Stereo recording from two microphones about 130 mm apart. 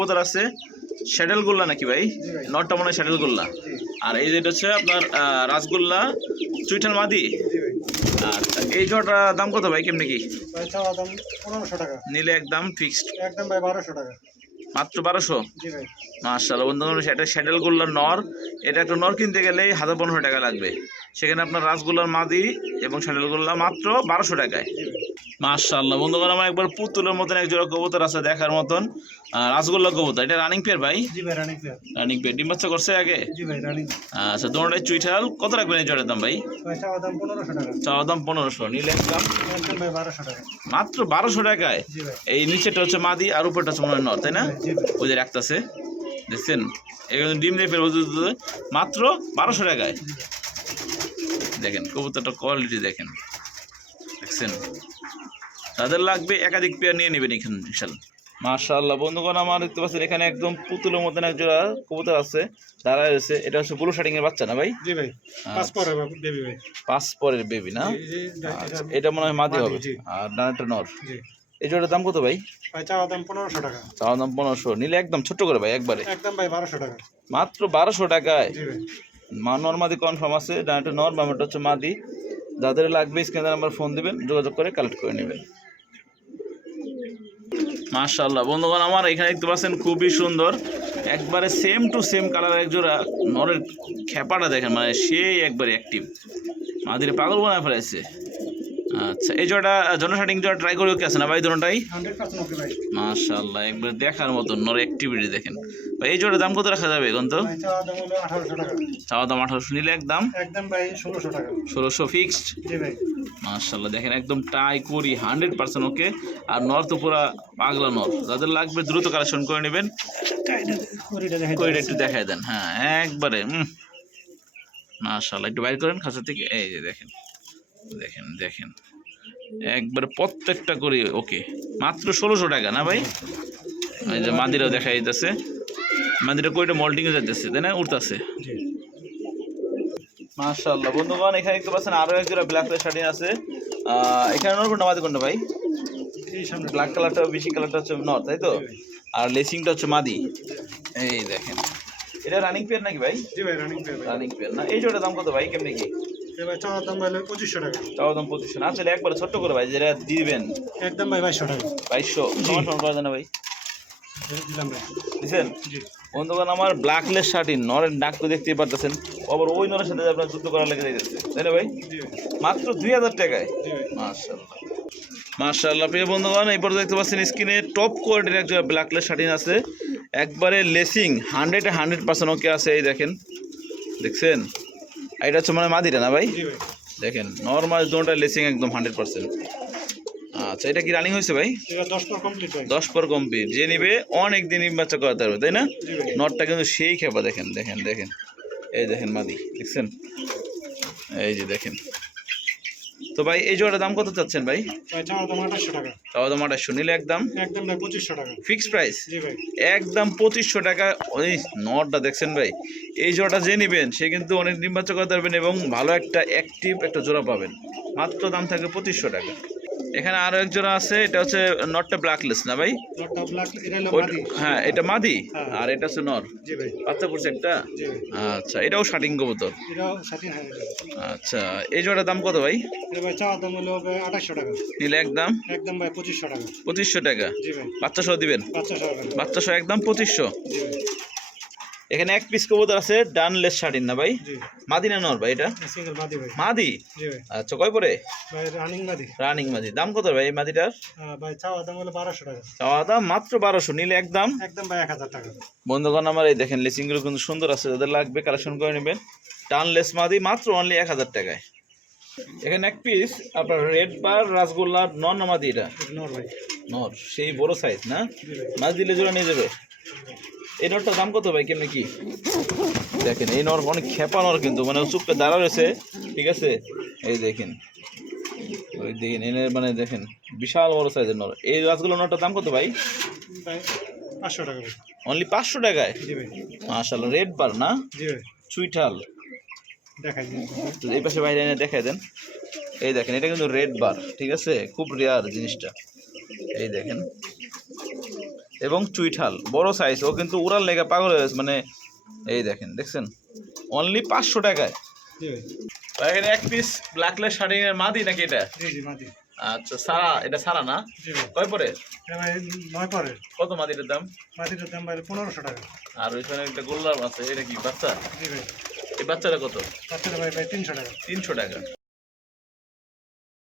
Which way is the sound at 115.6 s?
25° right (ahead or behind).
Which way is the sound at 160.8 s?
40° left (ahead or behind).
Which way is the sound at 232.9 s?
90° left.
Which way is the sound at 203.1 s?
5° right (ahead or behind).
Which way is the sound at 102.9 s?
15° right (ahead or behind).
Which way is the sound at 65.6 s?
50° left (ahead or behind).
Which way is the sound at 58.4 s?
15° right (ahead or behind).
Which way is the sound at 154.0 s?
25° right (ahead or behind).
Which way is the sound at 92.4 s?
30° right (ahead or behind).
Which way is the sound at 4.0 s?
40° left (ahead or behind).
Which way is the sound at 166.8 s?
5° left (ahead or behind).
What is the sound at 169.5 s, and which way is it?
A man's voice, 25° right (ahead or behind).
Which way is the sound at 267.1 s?
65° right (ahead or behind).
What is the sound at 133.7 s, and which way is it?
Speech, centre (ahead or behind).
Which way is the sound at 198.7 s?
25° right (ahead or behind).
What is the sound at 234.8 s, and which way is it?
Speech, 10° left (ahead or behind).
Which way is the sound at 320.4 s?
40° left (ahead or behind).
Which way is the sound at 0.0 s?
30° left (ahead or behind).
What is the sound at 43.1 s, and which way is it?
A man's voice, 35° left (ahead or behind).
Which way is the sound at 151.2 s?
5° left (ahead or behind).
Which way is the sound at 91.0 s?
25° right (ahead or behind).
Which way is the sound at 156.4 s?
30° left (ahead or behind).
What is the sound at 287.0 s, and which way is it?
Speech, 20° right (ahead or behind).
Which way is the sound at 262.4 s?
30° right (ahead or behind).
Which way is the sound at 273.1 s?
15° right (ahead or behind).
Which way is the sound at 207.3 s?
85° left.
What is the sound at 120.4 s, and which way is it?
Speech, 90° left.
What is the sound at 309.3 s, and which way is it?
Speech, 5° right (ahead or behind).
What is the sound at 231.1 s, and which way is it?
Speech, 10° left (ahead or behind).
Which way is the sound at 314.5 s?
20° left (ahead or behind).